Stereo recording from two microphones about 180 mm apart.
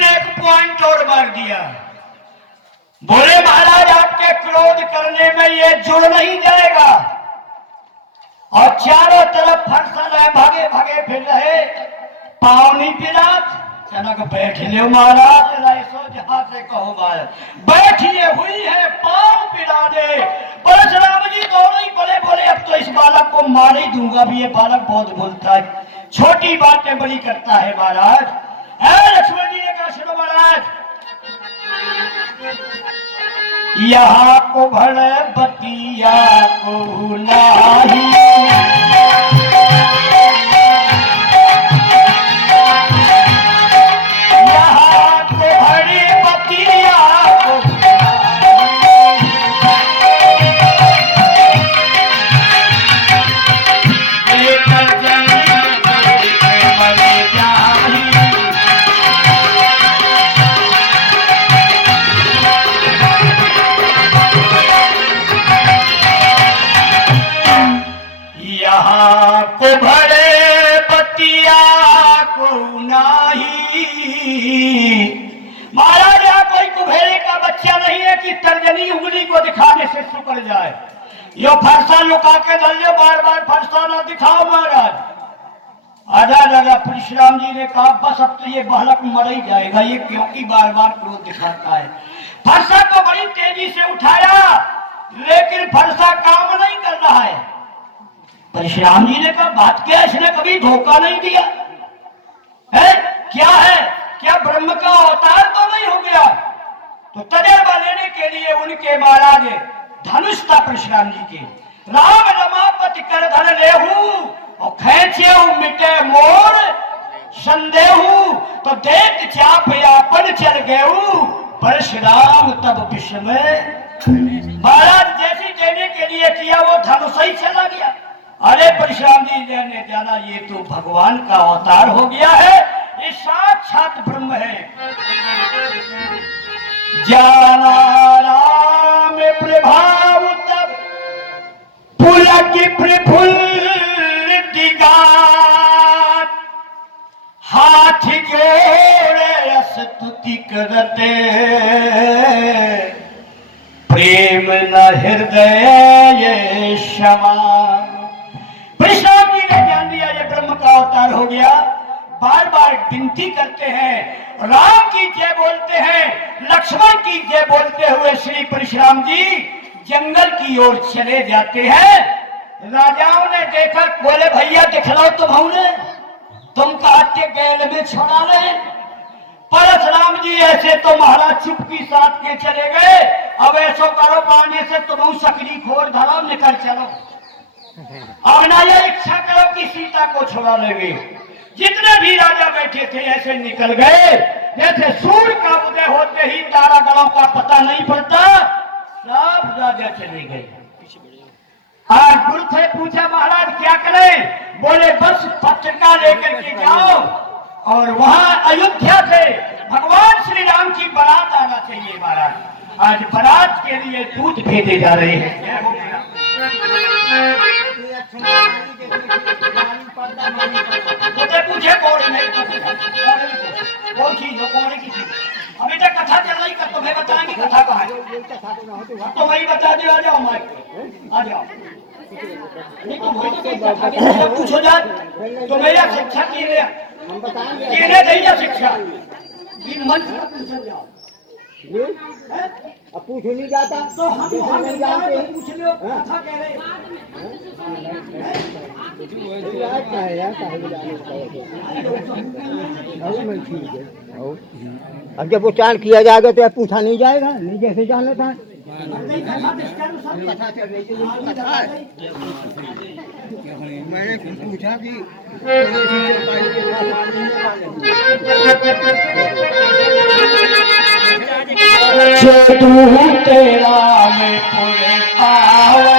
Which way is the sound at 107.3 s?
35° left (ahead or behind).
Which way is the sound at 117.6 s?
35° left (ahead or behind).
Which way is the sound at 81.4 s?
35° left (ahead or behind).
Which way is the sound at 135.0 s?
35° left (ahead or behind).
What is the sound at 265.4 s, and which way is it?
Music, 55° left (ahead or behind).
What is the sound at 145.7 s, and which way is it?
Music, 35° left (ahead or behind).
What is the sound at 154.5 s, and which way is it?
Mantra, 50° left (ahead or behind).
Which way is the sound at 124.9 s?
35° left (ahead or behind).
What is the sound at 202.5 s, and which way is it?
A man's voice, 50° left (ahead or behind).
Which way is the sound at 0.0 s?
40° left (ahead or behind).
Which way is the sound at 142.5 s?
35° left (ahead or behind).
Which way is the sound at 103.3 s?
40° left (ahead or behind).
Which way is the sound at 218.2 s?
40° left (ahead or behind).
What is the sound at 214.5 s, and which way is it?
Speech, 55° left (ahead or behind).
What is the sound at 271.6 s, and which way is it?
Music, 40° left (ahead or behind).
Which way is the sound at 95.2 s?
35° left (ahead or behind).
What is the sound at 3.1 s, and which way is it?
A man's voice, 40° left (ahead or behind).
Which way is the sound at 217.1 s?
50° left (ahead or behind).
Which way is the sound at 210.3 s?
35° left (ahead or behind).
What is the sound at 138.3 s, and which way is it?
Music, 35° left (ahead or behind).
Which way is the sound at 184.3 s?
40° left (ahead or behind).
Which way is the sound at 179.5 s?
40° left (ahead or behind).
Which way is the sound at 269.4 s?
40° left (ahead or behind).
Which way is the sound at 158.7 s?
35° left (ahead or behind).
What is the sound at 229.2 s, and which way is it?
Speech, 35° left (ahead or behind).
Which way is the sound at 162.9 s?
35° left (ahead or behind).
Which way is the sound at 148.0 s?
35° left (ahead or behind).